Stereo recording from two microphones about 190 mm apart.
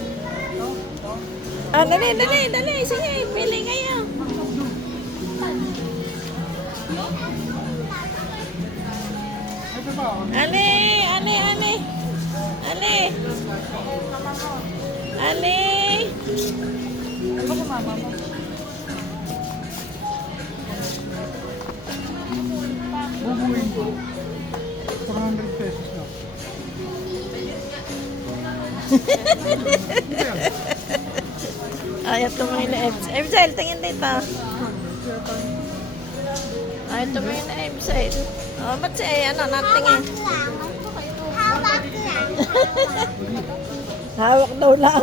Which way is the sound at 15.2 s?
30° right (ahead or behind).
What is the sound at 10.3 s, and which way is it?
Speech, 40° right (ahead or behind).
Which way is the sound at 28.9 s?
5° left (ahead or behind).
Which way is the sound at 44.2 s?
25° right (ahead or behind).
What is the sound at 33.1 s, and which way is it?
A woman's voice, 10° right (ahead or behind).